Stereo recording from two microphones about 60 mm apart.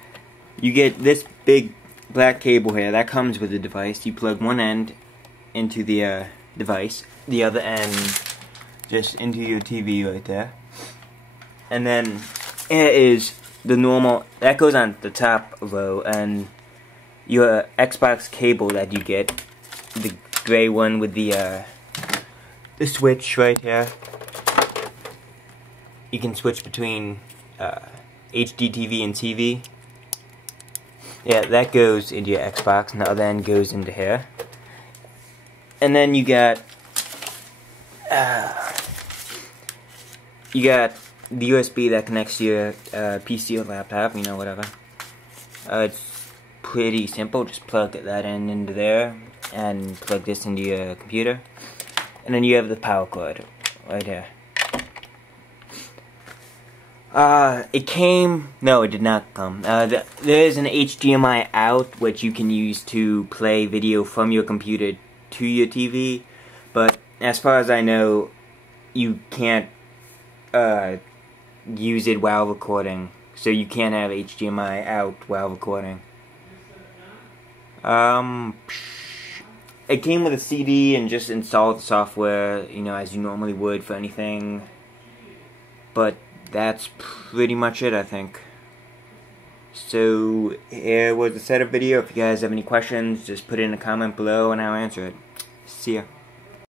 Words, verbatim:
you get this big black cable here that comes with the device. You plug one end into the uh, device, the other end just into your T V right there, and then here is the normal that goes on the top row, and your Xbox cable that you get, the gray one with the uh, the switch right here. You can switch between uh, H D T V and T V. Yeah, that goes into your Xbox, and the other end goes into here. And then you got uh, you got the U S B that connects to your uh, P C or laptop, you know, whatever. Uh, it's pretty simple. Just plug that end into there, and plug this into your computer. And then you have the power cord right here. Uh, it came, no it did not come. Uh, the, there is an H D M I out which you can use to play video from your computer to your T V, but as far as I know, you can't uh, use it while recording, so you can't have H D M I out while recording. Um, it came with a C D and just installed the software, you know, as you normally would for anything, but that's pretty much it, I think. So, here was the setup video. If you guys have any questions, just put it in a comment below and I'll answer it. See ya.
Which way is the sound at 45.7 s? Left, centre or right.
Left.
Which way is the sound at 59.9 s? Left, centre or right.
Centre.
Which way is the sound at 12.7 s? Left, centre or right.
Left.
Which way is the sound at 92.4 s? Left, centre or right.
Left.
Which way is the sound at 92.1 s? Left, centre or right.
Centre.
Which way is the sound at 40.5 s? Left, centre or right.
Centre.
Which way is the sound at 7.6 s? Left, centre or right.
Centre.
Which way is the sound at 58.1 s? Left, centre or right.
Right.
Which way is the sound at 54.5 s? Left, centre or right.
Centre.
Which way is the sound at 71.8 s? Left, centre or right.
Centre.